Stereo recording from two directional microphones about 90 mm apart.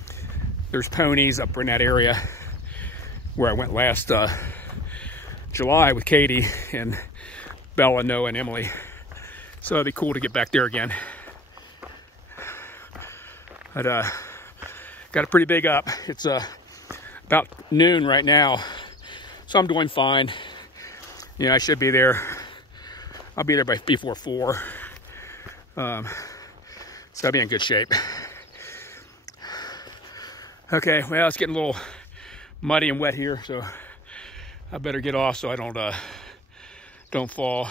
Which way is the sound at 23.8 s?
65° left (ahead or behind).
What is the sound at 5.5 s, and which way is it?
Speech, 30° left (ahead or behind).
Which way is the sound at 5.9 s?
20° left (ahead or behind).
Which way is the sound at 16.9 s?
25° left (ahead or behind).